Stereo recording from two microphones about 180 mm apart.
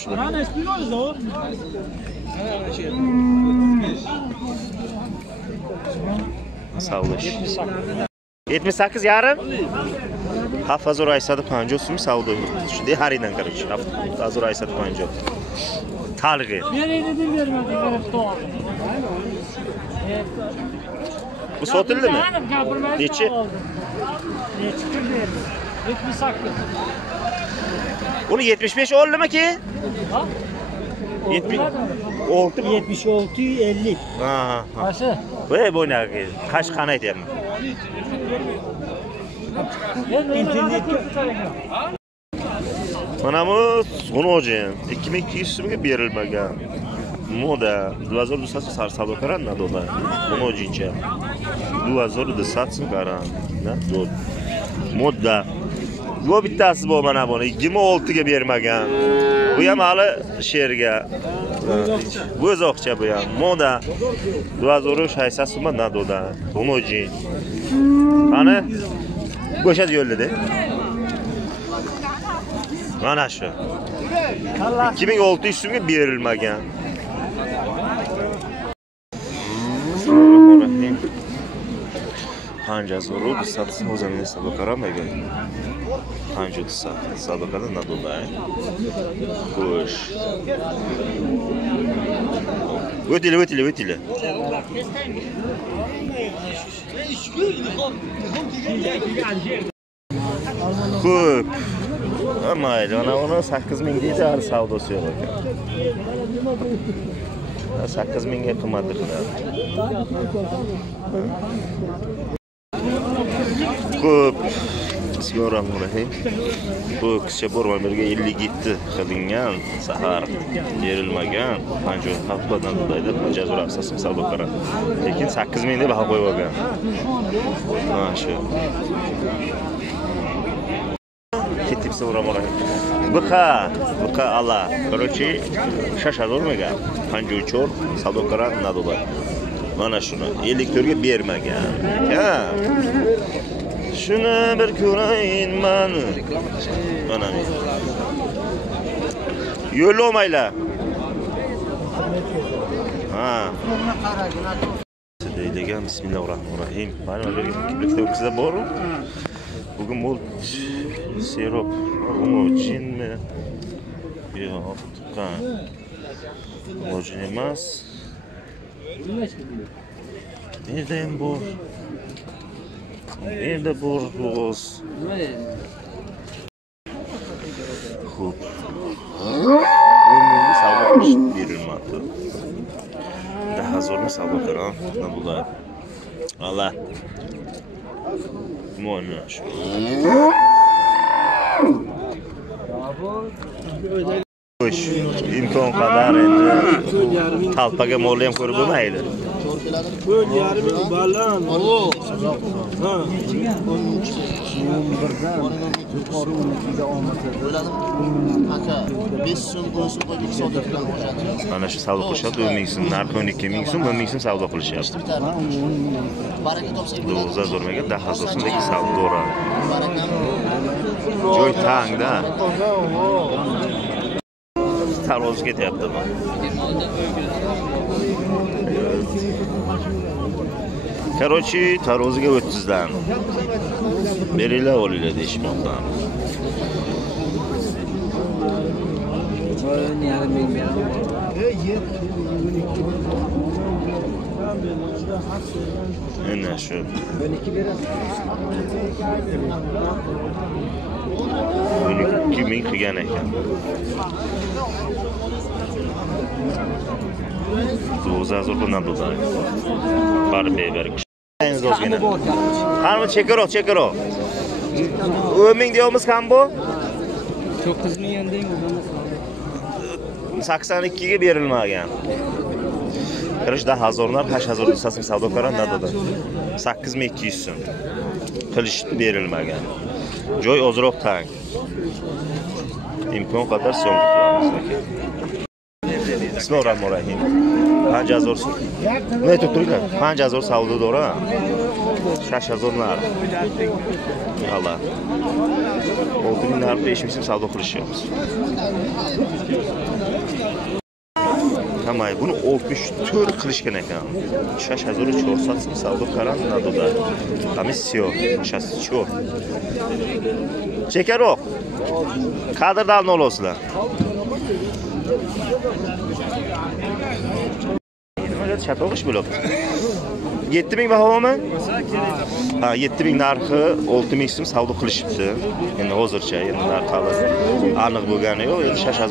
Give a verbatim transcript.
Ah, é espinoso. Sağ olun. yetmiş sekiz yarım. Hafta zor aysadı panco sum savdo. Şimdi harinden karış. Hafta zor aysadı panco. Talgı. Nereye dedim vermedim. Bu satıldı mı? Neçe? Neçe yetmiş sekiz. Onu yetmiş beş oldu mu ki? Ha? yetmiş oldu mu? yetmiş altı elli. Ha ha. Nasıl? Böyle boyuna ki kaç kanaydı yani? İnternette. Manamız sonucu iki bin iki yüz so'mga berilmagan. Moda dua hazar duso sar savdo qilaran na dolar. Sonucucha dua hazar duso so'm qaran. Na zo'r. Moda bu bittasi bu mana buni yigirma olti ga bermagan. Bu ham hali sherga. Bu o'zoqcha bu ham. Moda dua hazar shayson so'm na dolar. Sonucu. Qani bo'shad yo'lladi. Mana shu. ikki ming olti yuz so'mga berilmagan. پنجاه هزار و دویست هزینه حساب کردم میگم پنجاه دوست حساب کردن نداره خوش ویتیله ویتیله ویتیله خوب اما اینا اونا sakkiz ming deydi هر savdosi yo'q ekan sakkiz mingga qimmatli qiladi. Xo'p, bismillahirrohmanirrohim. Bu kishi bormalarga ellik yetti qilingan sahar berilmagan panjo haftadan dolaydi majbur asosida savdo qiladi. Lekin sakkiz ming deb baho qo'yib olgan. Mana shu. Ketib so'ramoqlar. Bqa, bqa Allah. Короче, shashadormagan. panjah uch savdo qiladi nadolar. Mana shuni ellik to'rt ga bermagan. Ha. Shuni bir ko'rayin men. Mana men. Yo'lmaylar. Ha. Deydigan bismillahirrohmanirrohim. Mana bu yerga kimlikda o'tkazib borib. Bugün mol sirop, homojen mi? Yo'q, tuqqan. Homojen emas. Nereden bor? Nerede bor boz? Xo'p. O'yinni savdo qilib berilmoqda. Daha zo'rmi savdo qilgan? Nima bo'ladi? Mana. Mana shu. Xo'sh, imkon qadar endi talpaga molni ham ko'rib bo'lmaydi. to'rt yarim ming baland. Ha. o'n birdan yuqori o'nligiga olmasa bo'ladimi? Aka, besh so'm o'n so'mga ikki savdo qilgan bo'shadi. Mana shu savdo qilishadi, o'n ming so'm, narxi o'n ikki ming so'm, o'n ming so'm savdo qilishyapti. Baraka topsak bo'ladi. Do'za zo'rmaga daha asosindagi savdo o'radi. Joy tangda. Taroz ketyaptimi? Короче, taroziga o'ttizdan. Beringlar olinglar deyishmoqdan. Ana shu. o'n ikki o'n ikki ming qilgan ekan. Do'za zo'rdan do'za. Barbe ber. Qani chekaro, chekaro. o'n ming deymiz ham bu? to'qqiz ming yondang sakson ikki ga berilmagan. Qirish da hazorlar, besh hazor do'stasini savdo qilgan dadada. sakkiz ming ikki yuz so'm. Qilish berilmagan. Joy ozroq tang. Imkon qadar so'm qilamiz aka. Bismillahirrohmanirrohim. پنج هزار سو نه تو توی نه پنج هزار سعودی داره شش هزار نار الله اون نار پیش میشیم سعودی خورشیم همه bunu olmuş tür kılışken ekran شش هزار و چهارصد سعودی karan نداده همه سیاه شصت و چهار چکر رو kadar dal noloslar Çatoğuş bulup. yetti ming bahomi? Ha, yetti ming narxi olti ming so'm savdo qilishibdi. Endi hozircha endi narxi aniq bo'lgani yo'q, endi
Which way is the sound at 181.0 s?
5° left (ahead or behind).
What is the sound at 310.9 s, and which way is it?
Speech, 5° left (ahead or behind).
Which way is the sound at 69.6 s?
25° left (ahead or behind).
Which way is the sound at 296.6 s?
10° left (ahead or behind).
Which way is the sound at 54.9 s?
Centre (ahead or behind).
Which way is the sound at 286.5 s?
Centre (ahead or behind).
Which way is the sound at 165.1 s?
5° right (ahead or behind).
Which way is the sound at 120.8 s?
Centre (ahead or behind).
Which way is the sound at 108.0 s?
10° left (ahead or behind).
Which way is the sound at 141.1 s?
10° left (ahead or behind).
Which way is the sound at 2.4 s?
55° left (ahead or behind).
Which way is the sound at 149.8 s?
5° left (ahead or behind).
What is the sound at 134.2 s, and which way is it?
Speech, 10° right (ahead or behind).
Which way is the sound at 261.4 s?
20° right (ahead or behind).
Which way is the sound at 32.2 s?
10° right (ahead or behind).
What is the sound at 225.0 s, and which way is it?
Speech, 5° right (ahead or behind).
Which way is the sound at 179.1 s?
25° left (ahead or behind).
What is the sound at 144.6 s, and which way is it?
Speech, 20° left (ahead or behind).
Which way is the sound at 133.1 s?
10° left (ahead or behind).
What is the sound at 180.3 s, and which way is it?
Chicken, 30° left (ahead or behind).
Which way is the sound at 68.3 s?
5° left (ahead or behind).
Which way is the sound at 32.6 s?
35° right (ahead or behind).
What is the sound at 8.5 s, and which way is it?
Speech, 5° left (ahead or behind).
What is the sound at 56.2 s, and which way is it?
Speech, 15° left (ahead or behind).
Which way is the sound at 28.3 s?
Centre (ahead or behind).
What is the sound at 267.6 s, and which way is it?
Speech, 65° left (ahead or behind).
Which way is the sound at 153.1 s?
Centre (ahead or behind).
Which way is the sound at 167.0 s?
5° left (ahead or behind).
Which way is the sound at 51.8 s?
10° left (ahead or behind).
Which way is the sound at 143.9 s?
Centre (ahead or behind).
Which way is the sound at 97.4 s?
50° left (ahead or behind).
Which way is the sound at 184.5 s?
5° right (ahead or behind).